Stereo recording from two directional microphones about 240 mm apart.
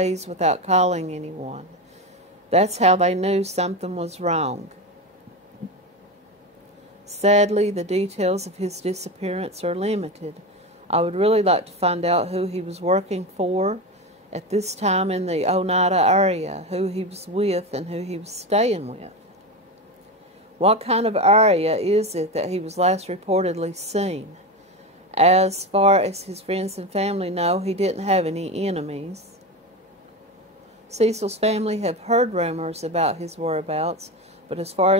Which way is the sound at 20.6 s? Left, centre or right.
Right.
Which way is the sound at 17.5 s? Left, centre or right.
Right.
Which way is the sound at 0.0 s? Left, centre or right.
Right.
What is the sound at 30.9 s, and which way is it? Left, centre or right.
A woman's voice, right.